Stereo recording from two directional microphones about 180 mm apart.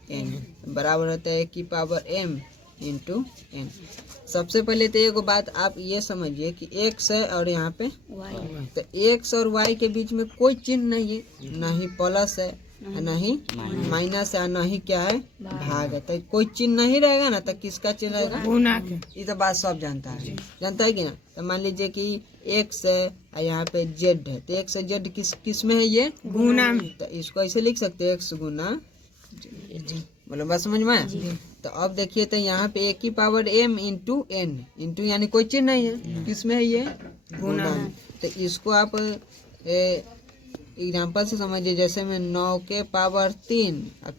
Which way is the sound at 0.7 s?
25° left (ahead or behind).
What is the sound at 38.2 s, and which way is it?
Speech, 25° left (ahead or behind).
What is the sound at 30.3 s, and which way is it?
Speech, 15° left (ahead or behind).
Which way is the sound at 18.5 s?
5° left (ahead or behind).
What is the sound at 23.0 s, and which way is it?
Speech, 25° left (ahead or behind).